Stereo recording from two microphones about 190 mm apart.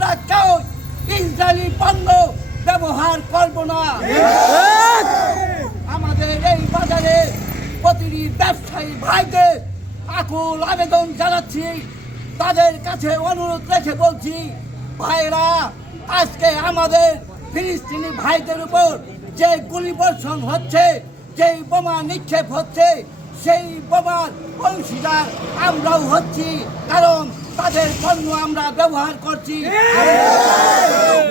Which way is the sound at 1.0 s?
10° right (ahead or behind).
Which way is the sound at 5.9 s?
10° right (ahead or behind).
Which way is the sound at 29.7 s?
70° right (ahead or behind).